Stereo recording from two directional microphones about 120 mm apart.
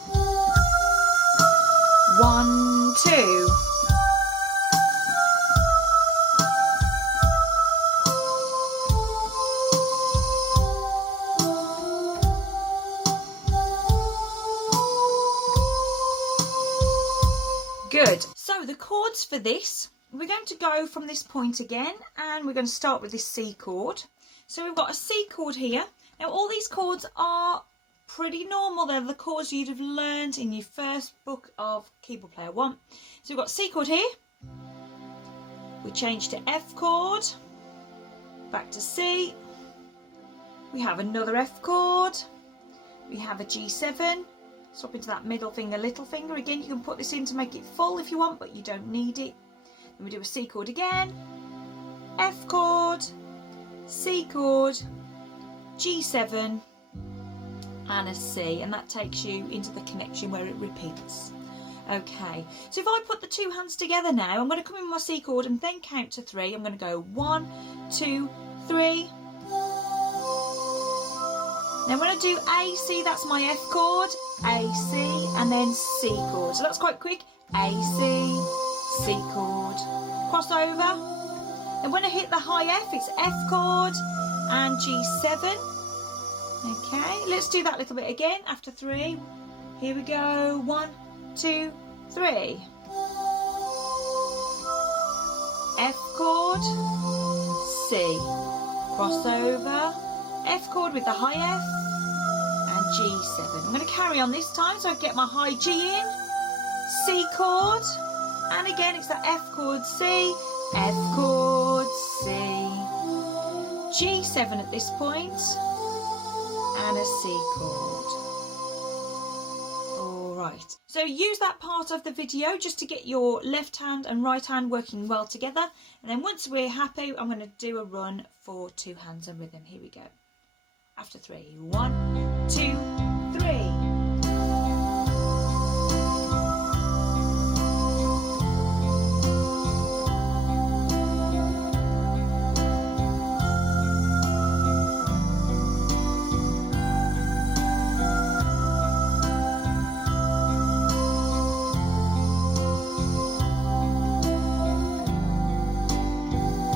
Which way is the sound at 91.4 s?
35° left (ahead or behind).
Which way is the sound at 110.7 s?
35° left (ahead or behind).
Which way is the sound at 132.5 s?
50° left (ahead or behind).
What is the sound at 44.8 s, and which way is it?
A woman's voice, 35° left (ahead or behind).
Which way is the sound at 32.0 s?
50° left (ahead or behind).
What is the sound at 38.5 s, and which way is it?
Speech, 50° left (ahead or behind).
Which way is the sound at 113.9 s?
45° left (ahead or behind).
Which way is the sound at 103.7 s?
40° left (ahead or behind).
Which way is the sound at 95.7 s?
35° left (ahead or behind).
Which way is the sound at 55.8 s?
45° left (ahead or behind).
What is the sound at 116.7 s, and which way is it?
Music, 35° left (ahead or behind).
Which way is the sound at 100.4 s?
40° left (ahead or behind).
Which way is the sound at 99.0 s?
45° left (ahead or behind).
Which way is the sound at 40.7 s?
45° left (ahead or behind).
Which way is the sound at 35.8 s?
50° left (ahead or behind).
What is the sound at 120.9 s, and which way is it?
A woman's voice, 45° left (ahead or behind).